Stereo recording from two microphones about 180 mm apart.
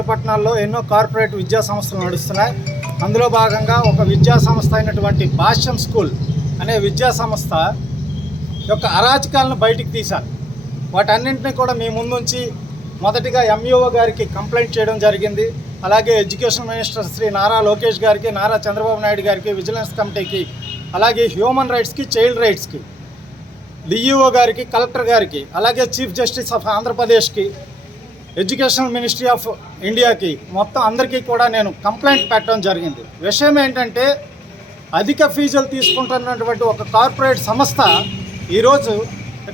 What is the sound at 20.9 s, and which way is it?
A man's voice, 10° right (ahead or behind).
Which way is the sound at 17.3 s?
5° right (ahead or behind).